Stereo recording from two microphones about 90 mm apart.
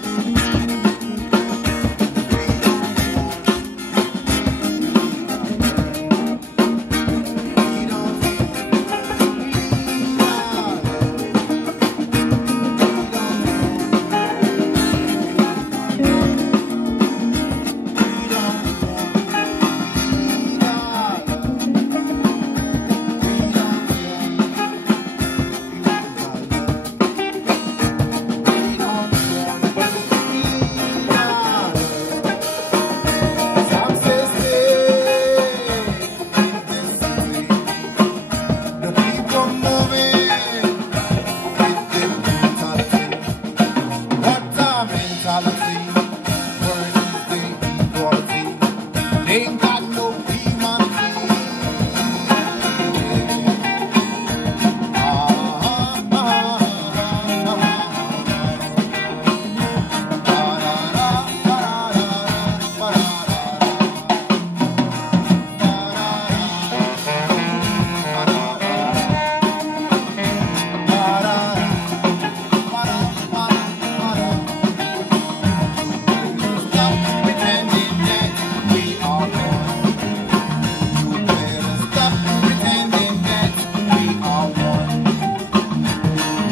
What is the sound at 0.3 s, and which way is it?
Music, 20° left (ahead or behind).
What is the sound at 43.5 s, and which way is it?
Music, 20° left (ahead or behind).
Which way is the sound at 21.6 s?
20° left (ahead or behind).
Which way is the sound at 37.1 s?
20° left (ahead or behind).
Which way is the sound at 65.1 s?
20° left (ahead or behind).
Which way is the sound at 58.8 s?
20° left (ahead or behind).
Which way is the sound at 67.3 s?
20° left (ahead or behind).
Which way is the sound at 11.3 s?
20° left (ahead or behind).